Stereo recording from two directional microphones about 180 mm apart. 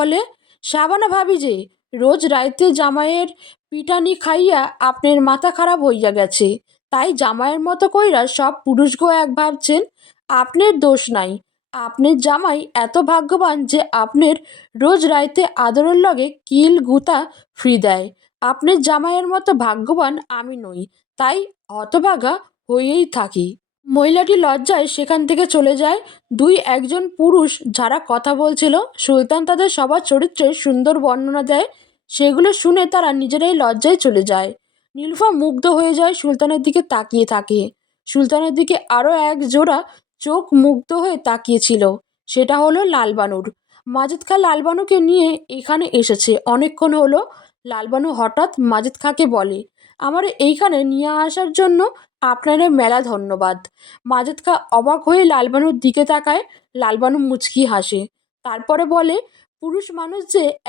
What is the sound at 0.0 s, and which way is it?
A woman's voice, 30° left (ahead or behind).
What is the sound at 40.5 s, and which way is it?
Speech, 20° left (ahead or behind).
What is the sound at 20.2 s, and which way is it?
A woman's voice, 30° left (ahead or behind).